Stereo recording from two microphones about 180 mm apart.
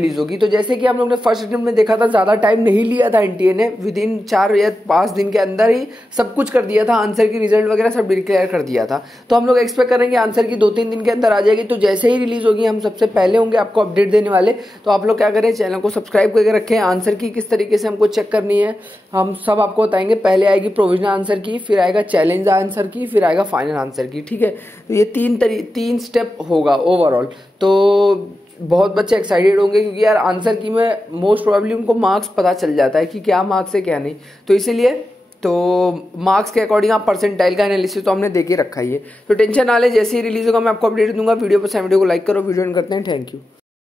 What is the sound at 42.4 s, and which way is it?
A man's voice, 15° left (ahead or behind).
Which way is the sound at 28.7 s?
Centre (ahead or behind).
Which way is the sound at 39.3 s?
5° left (ahead or behind).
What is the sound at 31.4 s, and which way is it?
Speech, 5° right (ahead or behind).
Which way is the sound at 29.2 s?
25° right (ahead or behind).